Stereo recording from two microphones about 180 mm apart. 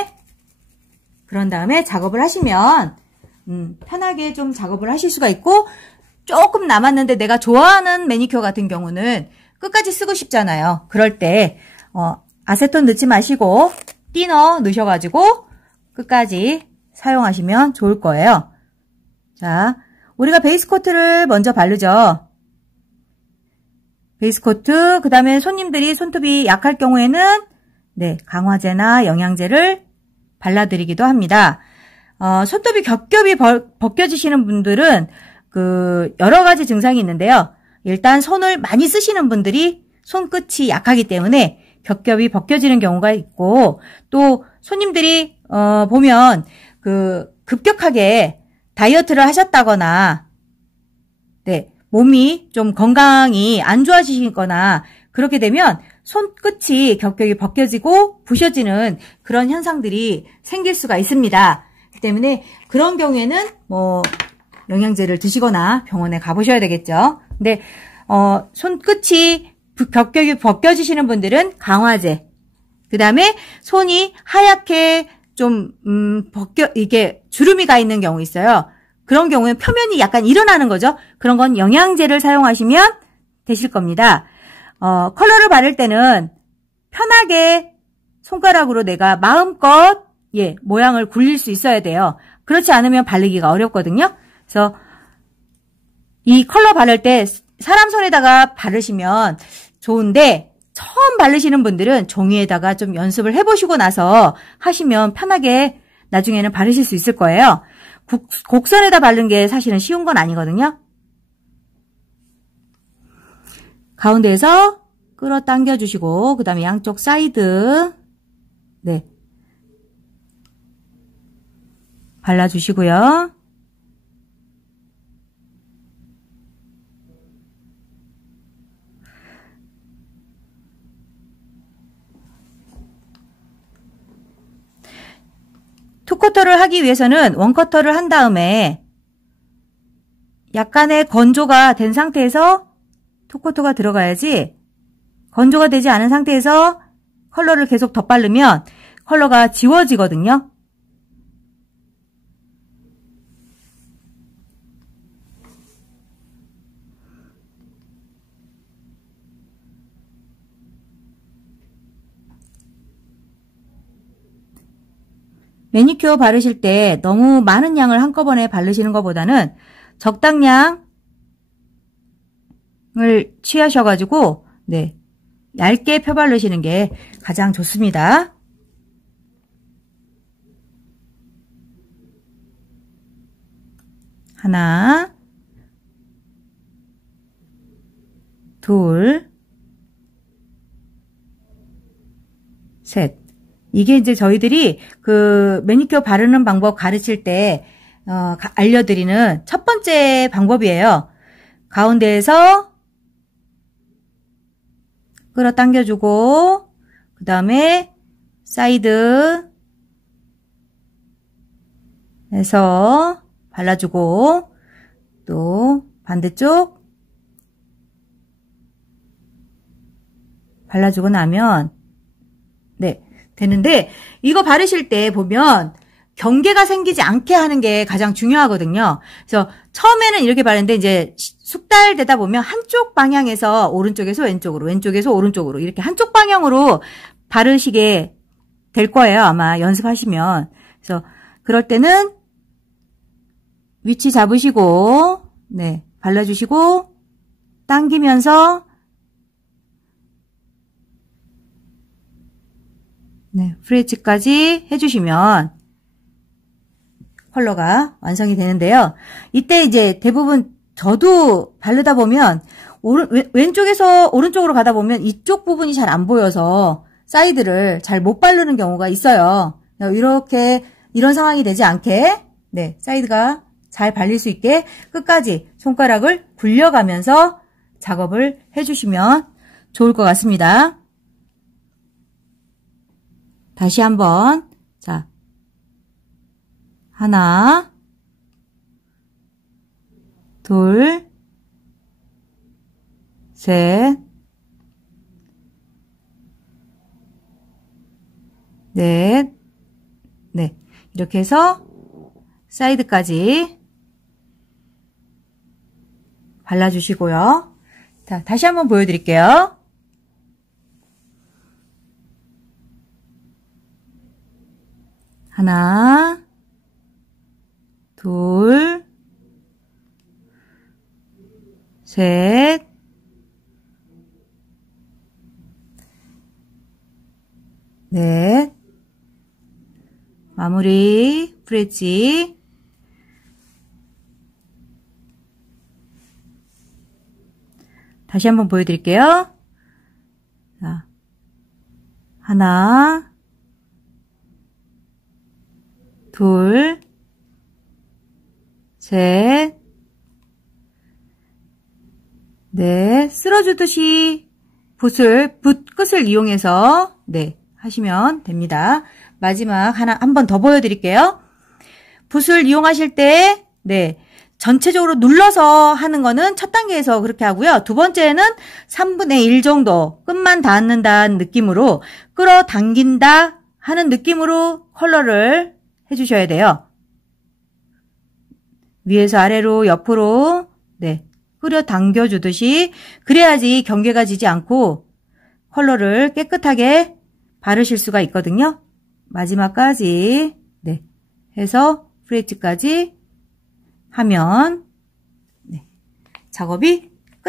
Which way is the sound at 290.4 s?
20° right (ahead or behind).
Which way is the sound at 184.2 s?
Centre (ahead or behind).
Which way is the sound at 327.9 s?
15° left (ahead or behind).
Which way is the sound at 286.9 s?
25° right (ahead or behind).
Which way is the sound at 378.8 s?
5° right (ahead or behind).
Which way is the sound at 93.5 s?
10° right (ahead or behind).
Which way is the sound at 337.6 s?
10° right (ahead or behind).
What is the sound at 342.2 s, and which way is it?
A woman's voice, 10° right (ahead or behind).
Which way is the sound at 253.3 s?
Centre (ahead or behind).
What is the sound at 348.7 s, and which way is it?
A woman's voice, 5° right (ahead or behind).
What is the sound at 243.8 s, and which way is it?
A woman's voice, 20° right (ahead or behind).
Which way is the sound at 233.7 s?
Centre (ahead or behind).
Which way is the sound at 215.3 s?
15° left (ahead or behind).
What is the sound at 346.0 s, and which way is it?
A woman's voice, 10° right (ahead or behind).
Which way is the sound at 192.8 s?
10° left (ahead or behind).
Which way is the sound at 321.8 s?
5° right (ahead or behind).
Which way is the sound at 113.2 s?
20° right (ahead or behind).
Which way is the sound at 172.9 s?
5° left (ahead or behind).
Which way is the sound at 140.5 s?
Centre (ahead or behind).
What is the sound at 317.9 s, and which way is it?
Speech, 15° right (ahead or behind).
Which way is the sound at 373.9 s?
5° right (ahead or behind).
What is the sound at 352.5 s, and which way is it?
Speech, 10° left (ahead or behind).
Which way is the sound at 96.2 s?
10° right (ahead or behind).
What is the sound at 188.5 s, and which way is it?
Speech, 10° right (ahead or behind).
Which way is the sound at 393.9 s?
5° left (ahead or behind).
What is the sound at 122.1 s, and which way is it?
Speech, 10° left (ahead or behind).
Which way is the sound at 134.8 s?
5° left (ahead or behind).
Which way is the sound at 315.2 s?
20° right (ahead or behind).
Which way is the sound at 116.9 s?
25° right (ahead or behind).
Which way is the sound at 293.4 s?
15° right (ahead or behind).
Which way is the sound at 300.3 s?
Centre (ahead or behind).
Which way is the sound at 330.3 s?
Centre (ahead or behind).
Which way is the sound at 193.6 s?
10° left (ahead or behind).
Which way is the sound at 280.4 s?
25° right (ahead or behind).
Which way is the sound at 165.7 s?
25° right (ahead or behind).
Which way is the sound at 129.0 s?
10° left (ahead or behind).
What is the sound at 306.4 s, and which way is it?
Speech, 10° left (ahead or behind).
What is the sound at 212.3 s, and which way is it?
Speech, centre (ahead or behind).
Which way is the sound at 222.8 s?
10° left (ahead or behind).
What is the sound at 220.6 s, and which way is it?
A woman's voice, 10° left (ahead or behind).